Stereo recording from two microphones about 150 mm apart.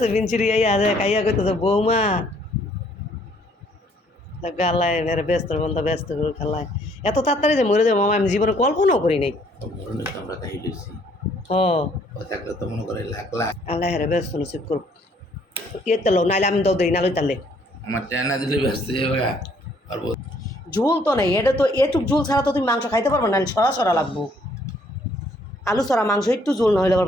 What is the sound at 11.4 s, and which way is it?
Speech, 40° left (ahead or behind).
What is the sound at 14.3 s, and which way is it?
Speech, 60° left (ahead or behind).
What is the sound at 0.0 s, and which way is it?
Speech, 50° left (ahead or behind).